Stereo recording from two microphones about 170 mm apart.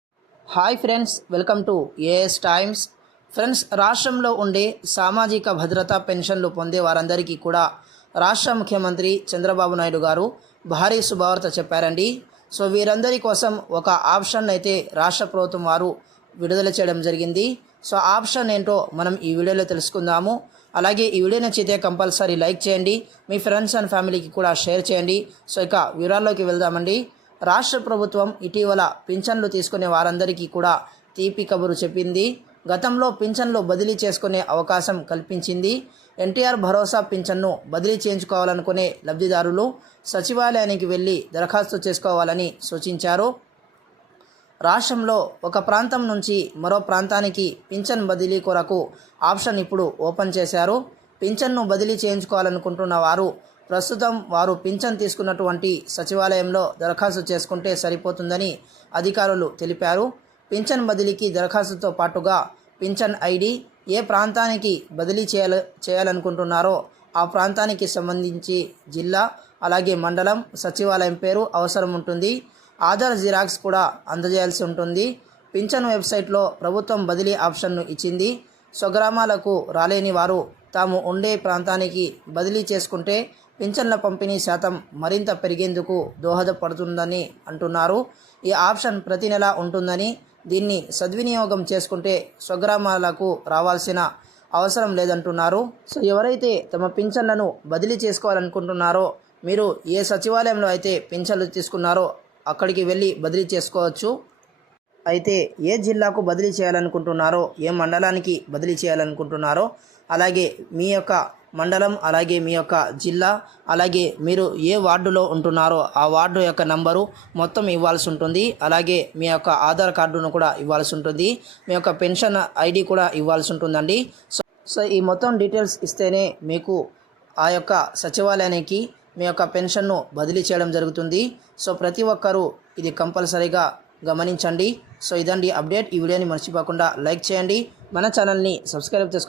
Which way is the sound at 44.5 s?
25° right (ahead or behind).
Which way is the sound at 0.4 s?
30° right (ahead or behind).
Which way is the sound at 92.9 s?
20° right (ahead or behind).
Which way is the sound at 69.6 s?
20° right (ahead or behind).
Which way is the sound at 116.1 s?
45° right (ahead or behind).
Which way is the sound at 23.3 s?
25° right (ahead or behind).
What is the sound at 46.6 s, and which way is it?
Speech, 20° right (ahead or behind).